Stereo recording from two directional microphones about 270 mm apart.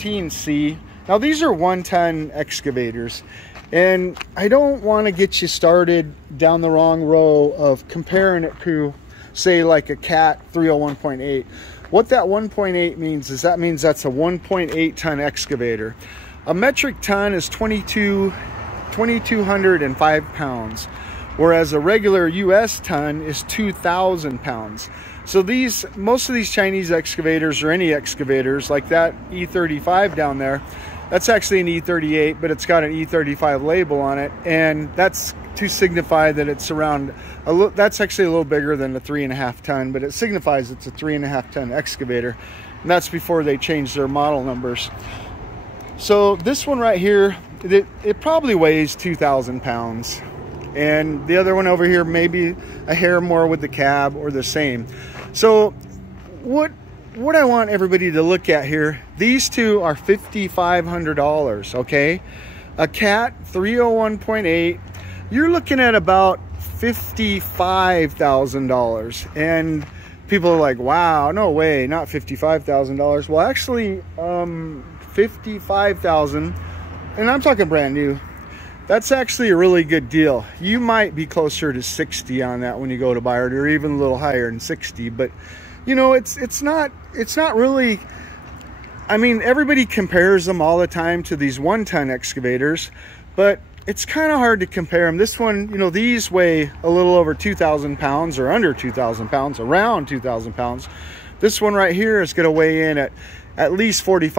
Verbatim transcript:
fifteen C. Now these are one ton excavators, and I don't want to get you started down the wrong row of comparing it to, say, like a Cat three oh one point eight. What that one point eight means is that means that's a one point eight ton excavator. A metric ton is twenty-two hundred five pounds, whereas a regular U S ton is two thousand pounds. So these, most of these Chinese excavators, or any excavators like that E thirty-five down there, that's actually an E thirty-eight, but it's got an E thirty-five label on it, and that's to signify that it's around a little, that's actually a little bigger than a three and a half ton, but it signifies it's a three and a half ton excavator, and that's before they changed their model numbers. So this one right here, it, it probably weighs two thousand pounds. And the other one over here, maybe a hair more with the cab, or the same. So what what I want everybody to look at here, these two are fifty-five hundred dollars, okay? A Cat three oh one point eight, you're looking at about fifty-five thousand dollars. And people are like, wow, no way, not fifty-five thousand dollars. Well, actually, um, fifty-five thousand dollars, and I'm talking brand new. That's actually a really good deal. You might be closer to sixty on that when you go to buy it, or even a little higher than sixty. But you know, it's it's not it's not really. I mean, everybody compares them all the time to these one-ton excavators, but it's kind of hard to compare them. This one, you know, these weigh a little over two thousand pounds, or under two thousand pounds, around two thousand pounds. This one right here is going to weigh in at at least forty-five.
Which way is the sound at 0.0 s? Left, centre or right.
Centre.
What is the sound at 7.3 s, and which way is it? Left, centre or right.
Speech, left.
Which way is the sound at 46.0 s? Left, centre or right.
Centre.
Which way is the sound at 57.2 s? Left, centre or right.
Centre.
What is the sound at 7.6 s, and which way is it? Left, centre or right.
Speech, centre.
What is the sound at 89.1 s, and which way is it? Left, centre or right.
Speech, centre.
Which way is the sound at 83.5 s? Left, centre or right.
Centre.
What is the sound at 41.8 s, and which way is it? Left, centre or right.
Speech, centre.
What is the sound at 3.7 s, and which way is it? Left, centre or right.
Speech, centre.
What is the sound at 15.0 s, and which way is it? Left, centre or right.
Speech, centre.